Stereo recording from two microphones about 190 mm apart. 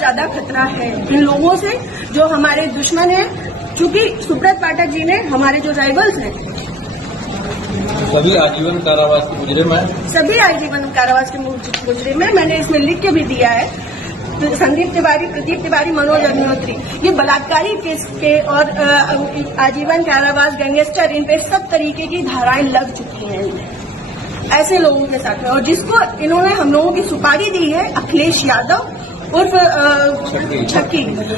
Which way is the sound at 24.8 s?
5° right (ahead or behind).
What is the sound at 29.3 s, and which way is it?
A woman's voice, 10° right (ahead or behind).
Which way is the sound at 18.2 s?
5° right (ahead or behind).